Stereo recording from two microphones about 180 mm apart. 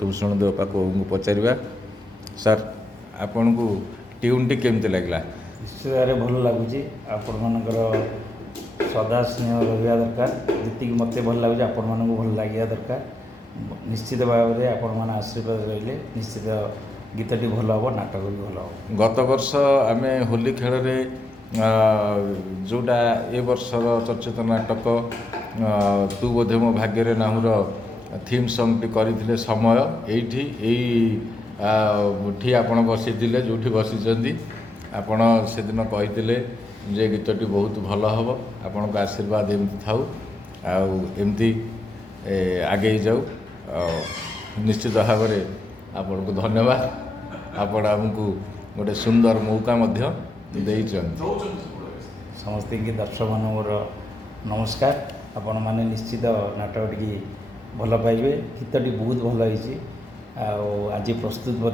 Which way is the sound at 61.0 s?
15° right (ahead or behind).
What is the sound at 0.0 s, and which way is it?
A man's voice, 20° right (ahead or behind).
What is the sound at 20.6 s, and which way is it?
A man's voice, 5° right (ahead or behind).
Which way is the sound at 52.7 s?
15° right (ahead or behind).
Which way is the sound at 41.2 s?
5° right (ahead or behind).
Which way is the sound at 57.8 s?
15° right (ahead or behind).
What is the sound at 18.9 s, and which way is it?
A man's voice, 10° right (ahead or behind).